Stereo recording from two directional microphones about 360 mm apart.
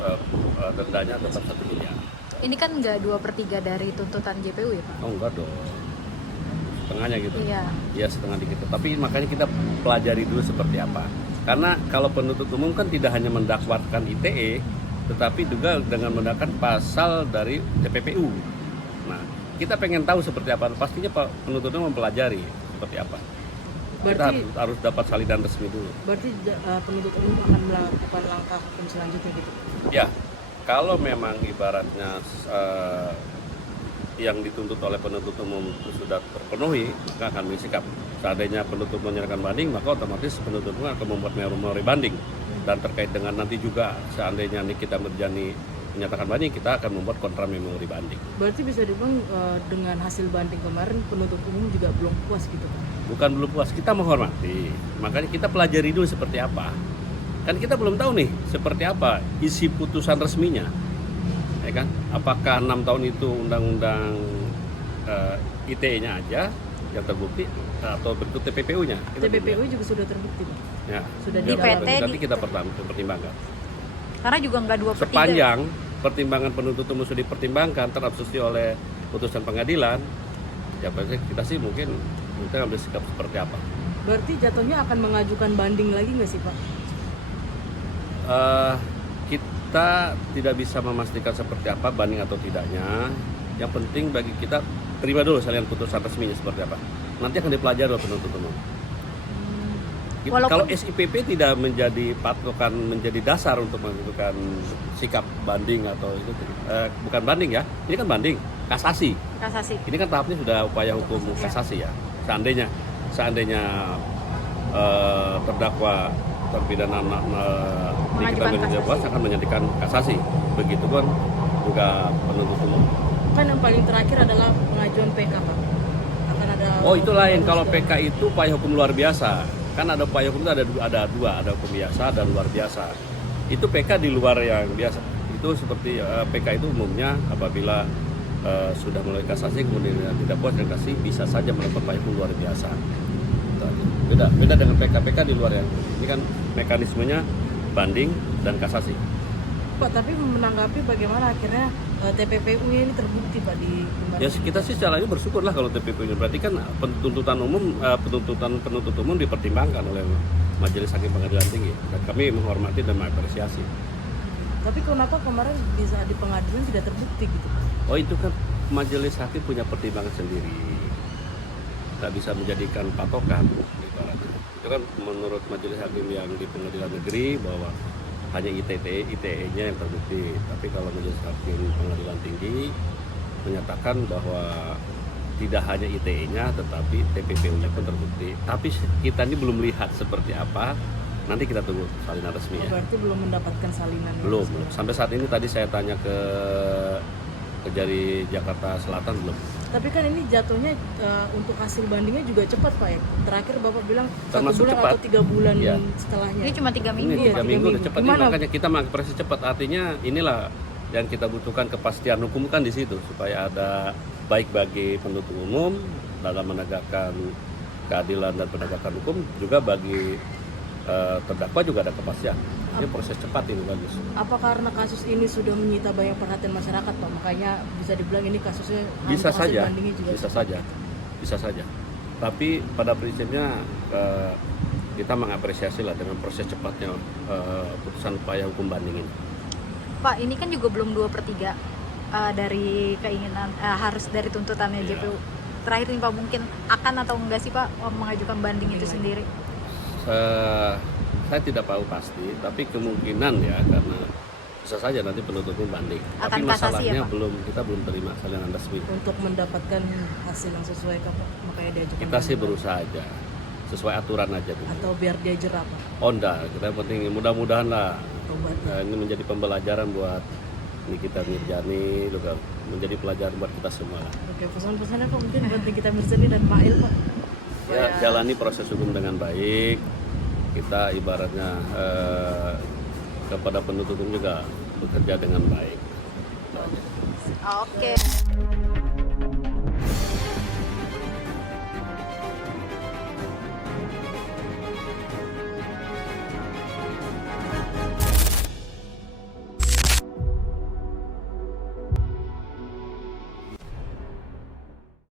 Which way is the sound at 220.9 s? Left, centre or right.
Centre.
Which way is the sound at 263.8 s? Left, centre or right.
Centre.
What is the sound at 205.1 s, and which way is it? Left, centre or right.
Speech, right.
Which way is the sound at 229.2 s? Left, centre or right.
Centre.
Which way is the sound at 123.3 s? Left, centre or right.
Right.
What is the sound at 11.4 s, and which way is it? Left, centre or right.
Speech, centre.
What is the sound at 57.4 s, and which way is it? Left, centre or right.
Speech, centre.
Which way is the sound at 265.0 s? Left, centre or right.
Right.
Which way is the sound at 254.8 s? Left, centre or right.
Centre.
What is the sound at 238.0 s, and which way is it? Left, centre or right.
Speech, centre.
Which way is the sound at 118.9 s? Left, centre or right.
Centre.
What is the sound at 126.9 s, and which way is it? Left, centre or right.
Speech, centre.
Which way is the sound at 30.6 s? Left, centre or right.
Centre.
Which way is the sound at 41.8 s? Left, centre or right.
Centre.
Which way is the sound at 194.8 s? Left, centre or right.
Centre.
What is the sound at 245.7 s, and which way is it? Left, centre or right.
Speech, centre.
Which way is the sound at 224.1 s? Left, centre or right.
Right.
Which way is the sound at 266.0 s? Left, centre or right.
Centre.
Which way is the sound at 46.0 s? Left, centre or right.
Centre.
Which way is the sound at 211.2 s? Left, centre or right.
Centre.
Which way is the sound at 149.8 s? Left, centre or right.
Right.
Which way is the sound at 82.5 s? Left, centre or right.
Centre.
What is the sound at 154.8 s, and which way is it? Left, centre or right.
Speech, centre.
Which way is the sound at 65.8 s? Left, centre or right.
Centre.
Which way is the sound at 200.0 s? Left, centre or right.
Right.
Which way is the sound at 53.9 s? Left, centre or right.
Centre.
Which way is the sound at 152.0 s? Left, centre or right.
Right.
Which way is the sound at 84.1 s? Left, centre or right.
Right.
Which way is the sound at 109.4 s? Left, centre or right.
Centre.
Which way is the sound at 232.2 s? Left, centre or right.
Centre.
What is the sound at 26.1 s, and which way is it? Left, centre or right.
Speech, right.